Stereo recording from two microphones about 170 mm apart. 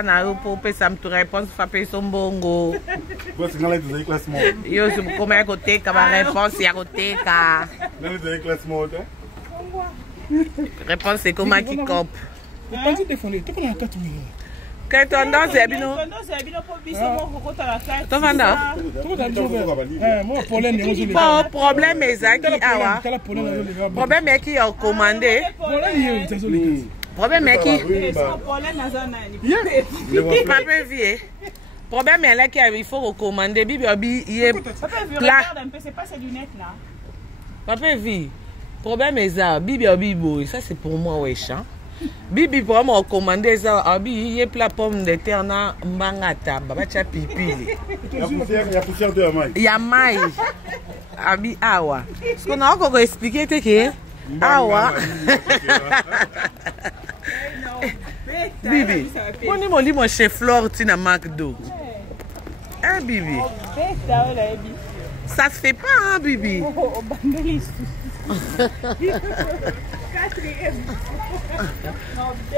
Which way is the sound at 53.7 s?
5° left (ahead or behind).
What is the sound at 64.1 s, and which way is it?
Speech, 45° left (ahead or behind).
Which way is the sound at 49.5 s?
15° right (ahead or behind).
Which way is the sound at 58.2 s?
25° left (ahead or behind).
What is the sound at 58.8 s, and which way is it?
Speech, 35° left (ahead or behind).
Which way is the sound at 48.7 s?
45° left (ahead or behind).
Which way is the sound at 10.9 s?
10° right (ahead or behind).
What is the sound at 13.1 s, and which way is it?
Speech, 60° right (ahead or behind).